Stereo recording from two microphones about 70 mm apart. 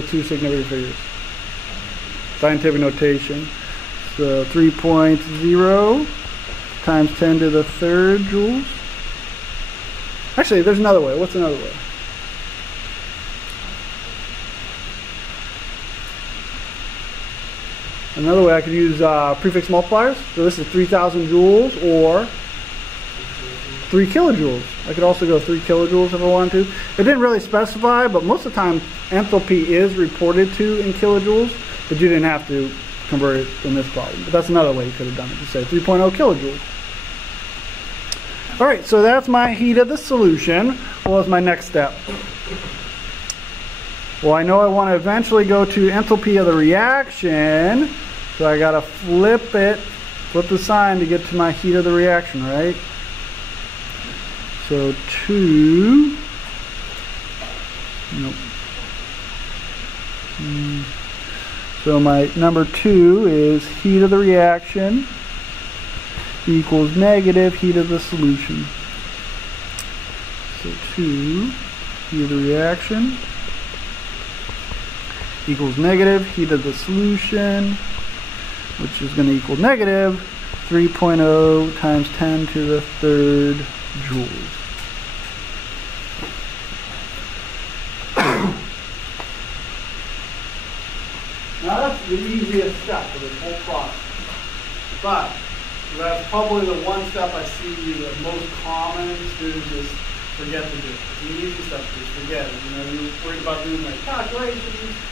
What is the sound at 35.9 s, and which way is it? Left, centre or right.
Speech, centre.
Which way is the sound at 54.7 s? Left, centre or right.
Left.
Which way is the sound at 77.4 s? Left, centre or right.
Centre.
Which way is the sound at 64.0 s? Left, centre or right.
Centre.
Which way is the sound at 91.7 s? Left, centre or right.
Left.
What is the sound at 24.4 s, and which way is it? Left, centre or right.
Speech, left.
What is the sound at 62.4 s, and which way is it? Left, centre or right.
Speech, centre.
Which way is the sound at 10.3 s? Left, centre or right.
Right.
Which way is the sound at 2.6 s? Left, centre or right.
Centre.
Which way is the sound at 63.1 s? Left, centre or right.
Centre.